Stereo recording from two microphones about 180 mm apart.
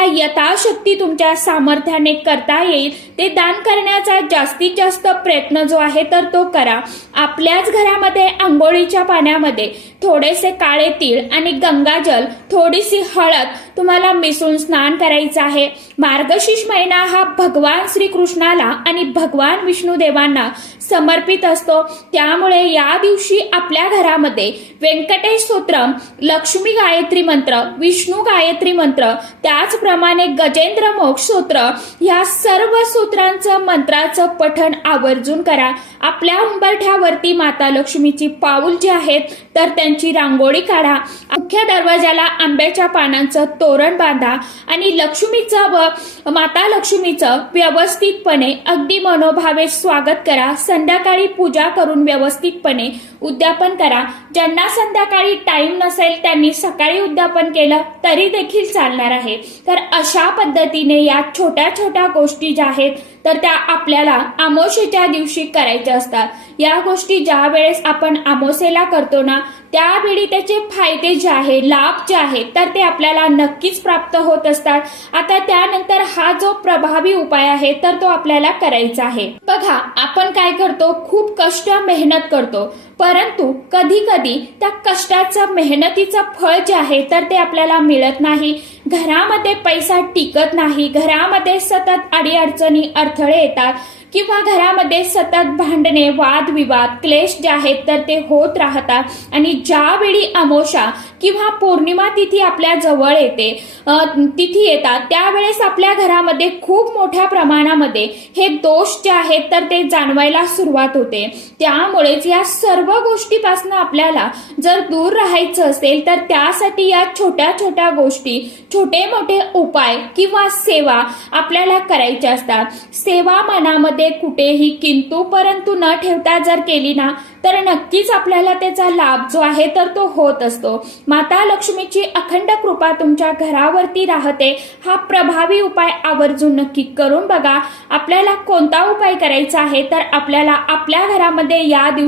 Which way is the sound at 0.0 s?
35° right (ahead or behind).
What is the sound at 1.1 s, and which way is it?
A woman's voice, 35° right (ahead or behind).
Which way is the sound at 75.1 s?
40° right (ahead or behind).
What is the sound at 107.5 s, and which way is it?
A woman's voice, 40° right (ahead or behind).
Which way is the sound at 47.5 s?
35° right (ahead or behind).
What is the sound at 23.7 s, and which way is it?
A woman's voice, 35° right (ahead or behind).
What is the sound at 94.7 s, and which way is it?
A woman's voice, 40° right (ahead or behind).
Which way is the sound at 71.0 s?
40° right (ahead or behind).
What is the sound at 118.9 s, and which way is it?
A woman's voice, 35° right (ahead or behind).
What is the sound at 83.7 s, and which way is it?
A woman's voice, 40° right (ahead or behind).